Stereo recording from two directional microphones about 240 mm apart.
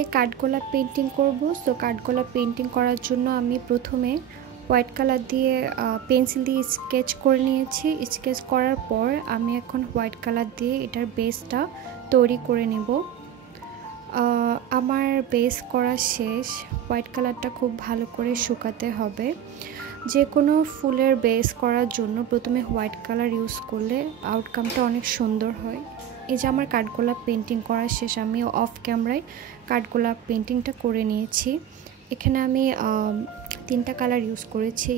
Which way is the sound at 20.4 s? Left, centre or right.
Right.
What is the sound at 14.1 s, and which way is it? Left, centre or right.
A woman's voice, right.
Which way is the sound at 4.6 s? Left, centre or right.
Right.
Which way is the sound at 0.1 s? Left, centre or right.
Right.